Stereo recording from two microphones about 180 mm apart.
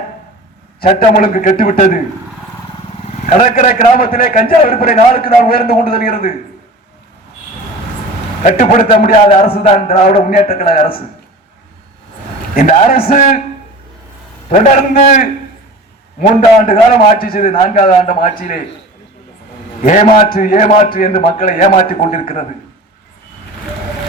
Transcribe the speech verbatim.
சட்டம் ஒழுங்கு கெட்டுவிட்டது. கடற்கரை கிராமத்திலே கஞ்சா விற்பனை நாளுக்கு நாள் உயர்ந்து கொண்டு வருகிறது. கட்டுப்படுத்த முடியாத அரசு தான் திராவிட முன்னேற்ற கழக அரசு. இந்த அரசு தொடர்ந்து மூன்றாண்டு காலம் ஆட்சி செய்து நான்காவது ஆண்டு ஆட்சியிலே ஏமாற்று ஏமாற்று என்று மக்களை ஏமாற்றிக் கொண்டிருக்கிறது.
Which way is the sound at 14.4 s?
45° left (ahead or behind).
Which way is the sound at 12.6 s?
50° left (ahead or behind).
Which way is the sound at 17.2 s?
50° left (ahead or behind).